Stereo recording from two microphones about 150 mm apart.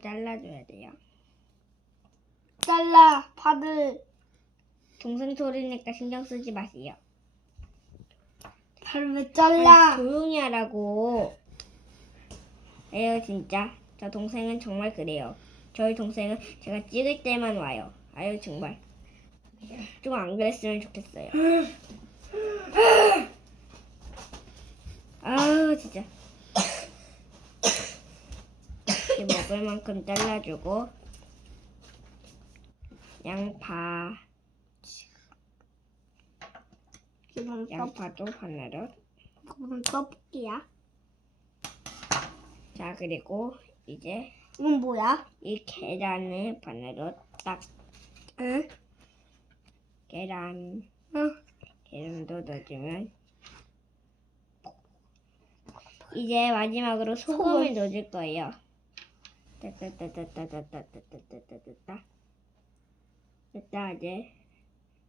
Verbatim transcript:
잘라줘야 돼요. 잘라, 파들. 동생 소리니까 신경 쓰지 마세요. 팔을 왜 잘라? 아니, 조용히 하라고. 에요 진짜. 저 동생은 정말 그래요. 저희 동생은 제가 찍을 때만 와요. 아유 정말. 좀 안 그랬으면 좋겠어요. 아우 진짜. 이렇게 먹을 만큼 잘라주고 양파 양파도 하나로 이건 떡볶이야. 자 그리고 이제 이건 뭐야? 이 계란을 반으로 딱 응? 계란 응? 계란도 넣어주면 이제 마지막으로 소금을 소금. 넣어줄 거예요. 따따따따따따따따따따따 됐다. 이제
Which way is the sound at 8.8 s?
40° right (ahead or behind).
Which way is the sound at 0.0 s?
10° left (ahead or behind).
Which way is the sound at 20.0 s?
5° left (ahead or behind).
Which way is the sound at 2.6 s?
25° right (ahead or behind).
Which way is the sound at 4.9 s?
10° left (ahead or behind).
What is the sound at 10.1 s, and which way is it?
Speech, centre (ahead or behind).